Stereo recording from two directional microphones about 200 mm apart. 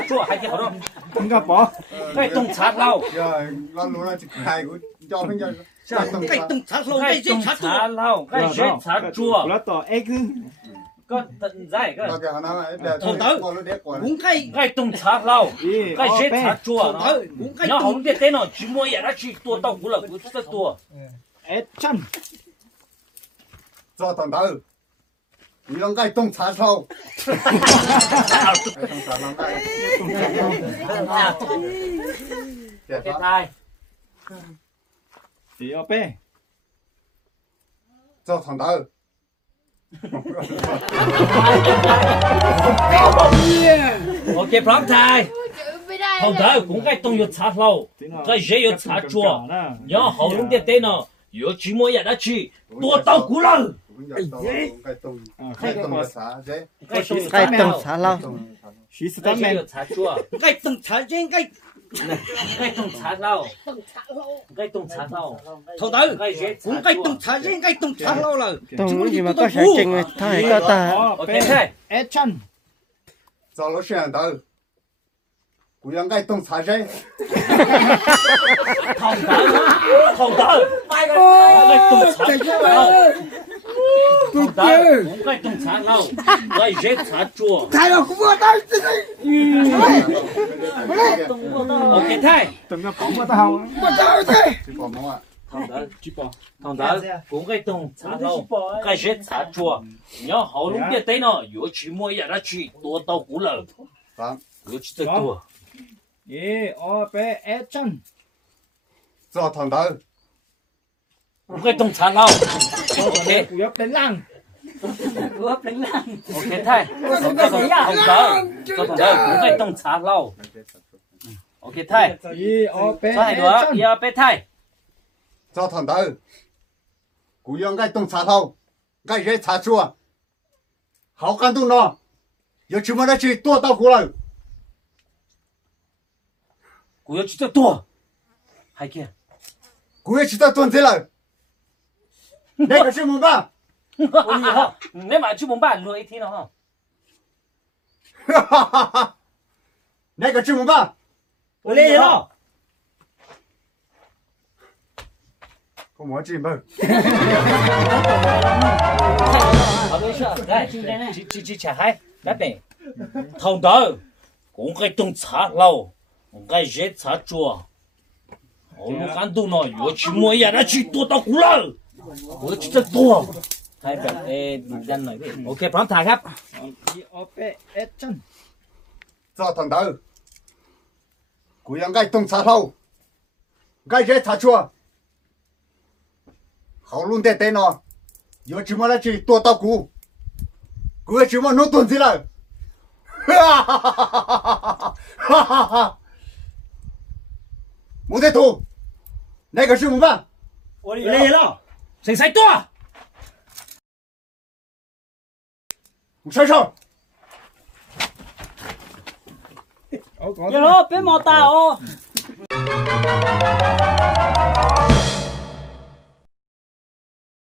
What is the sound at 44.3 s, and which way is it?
A man's voice, 30° left (ahead or behind).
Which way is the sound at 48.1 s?
40° left (ahead or behind).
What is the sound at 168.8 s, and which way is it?
A man's voice, 35° left (ahead or behind).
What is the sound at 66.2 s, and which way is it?
Speech, 10° left (ahead or behind).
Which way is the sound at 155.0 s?
Centre (ahead or behind).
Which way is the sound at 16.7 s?
20° left (ahead or behind).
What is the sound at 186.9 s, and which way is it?
Speech, centre (ahead or behind).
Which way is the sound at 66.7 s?
25° left (ahead or behind).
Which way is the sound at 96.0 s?
35° left (ahead or behind).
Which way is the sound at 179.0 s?
5° left (ahead or behind).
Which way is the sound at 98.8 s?
5° right (ahead or behind).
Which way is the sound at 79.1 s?
50° left (ahead or behind).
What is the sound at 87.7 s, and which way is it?
Speech, 15° right (ahead or behind).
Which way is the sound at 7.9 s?
10° left (ahead or behind).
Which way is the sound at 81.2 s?
40° left (ahead or behind).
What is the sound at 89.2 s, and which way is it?
Speech, 25° right (ahead or behind).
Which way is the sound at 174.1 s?
25° left (ahead or behind).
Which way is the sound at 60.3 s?
30° left (ahead or behind).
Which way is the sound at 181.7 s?
5° left (ahead or behind).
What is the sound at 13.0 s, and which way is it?
Speech, 25° left (ahead or behind).